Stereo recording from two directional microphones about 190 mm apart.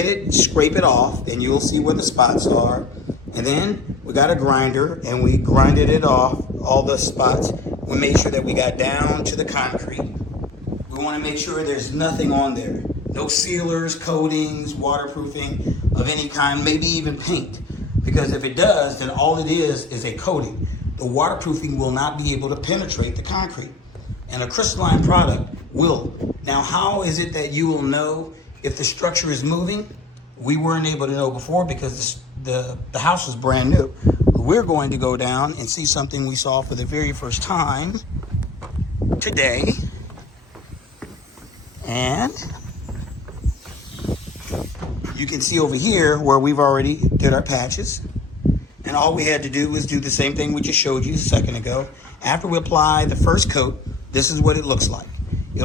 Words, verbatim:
Scrape it off and you'll see where the spots are. And then we got a grinder and we grinded it off, all the spots. We made sure that we got down to the concrete. We want to make sure there's nothing on there. No sealers, coatings, waterproofing of any kind, maybe even paint. Because if it does, then all it is is a coating. The waterproofing will not be able to penetrate the concrete. And a crystalline product will. Now, how is it that you will know if the structure is moving? We weren't able to know before because the, the, the house was brand new. We're going to go down and see something we saw for the very first time today. And you can see over here where we've already did our patches. And all we had to do was do the same thing we just showed you a second ago. After we apply the first coat, this is what it looks like.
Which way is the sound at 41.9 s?
5° left (ahead or behind).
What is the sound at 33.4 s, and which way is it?
Speech, 20° left (ahead or behind).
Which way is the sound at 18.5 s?
15° left (ahead or behind).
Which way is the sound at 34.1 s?
5° left (ahead or behind).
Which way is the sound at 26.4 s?
15° left (ahead or behind).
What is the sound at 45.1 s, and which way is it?
A man's voice, 20° left (ahead or behind).